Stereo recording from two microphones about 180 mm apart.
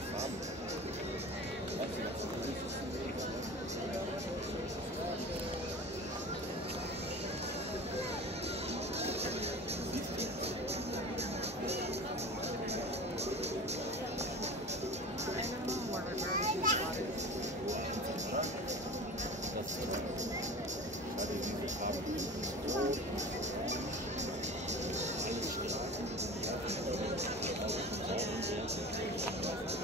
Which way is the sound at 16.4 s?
40° right (ahead or behind).